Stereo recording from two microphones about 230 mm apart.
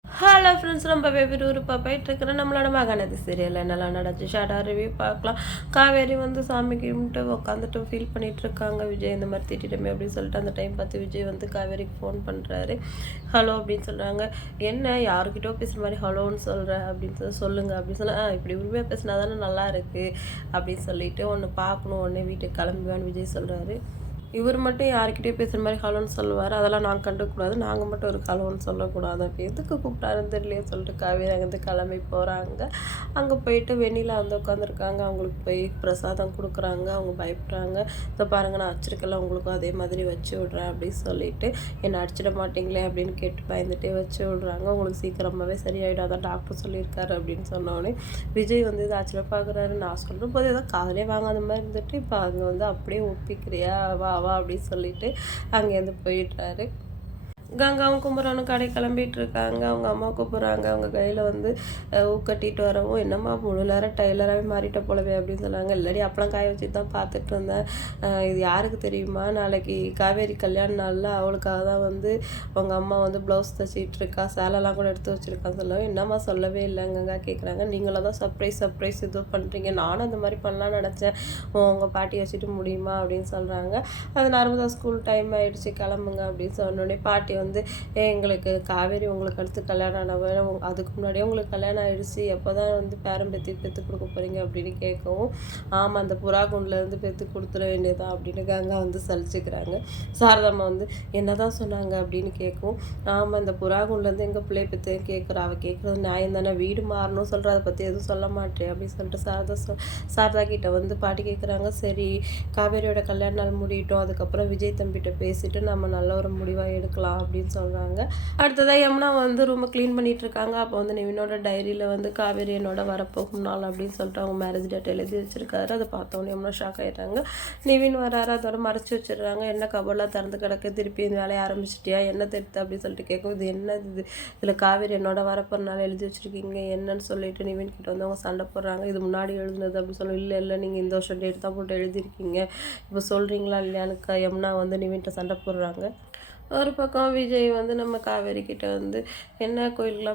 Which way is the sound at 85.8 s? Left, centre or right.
Centre.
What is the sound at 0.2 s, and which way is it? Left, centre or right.
A woman's voice, centre.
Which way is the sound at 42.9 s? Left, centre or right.
Centre.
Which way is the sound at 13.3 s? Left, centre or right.
Centre.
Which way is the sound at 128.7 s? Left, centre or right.
Centre.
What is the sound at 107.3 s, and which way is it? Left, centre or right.
A woman's voice, centre.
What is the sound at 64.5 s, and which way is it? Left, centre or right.
A woman's voice, centre.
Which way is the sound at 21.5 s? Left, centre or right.
Centre.